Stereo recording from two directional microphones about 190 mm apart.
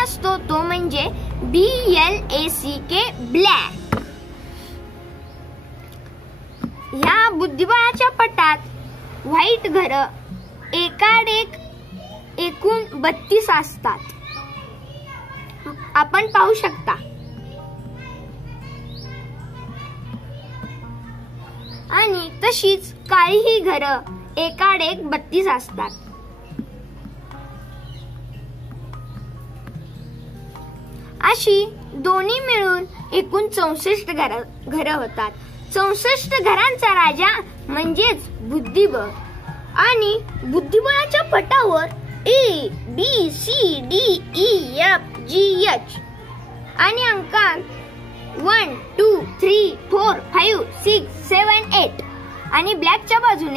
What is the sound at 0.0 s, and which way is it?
Speech, centre (ahead or behind).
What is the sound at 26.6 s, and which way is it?
Music, 20° left (ahead or behind).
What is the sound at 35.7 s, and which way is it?
A woman's voice, 5° left (ahead or behind).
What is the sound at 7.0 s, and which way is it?
Speech, 5° left (ahead or behind).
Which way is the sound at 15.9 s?
Centre (ahead or behind).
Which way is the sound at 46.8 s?
5° left (ahead or behind).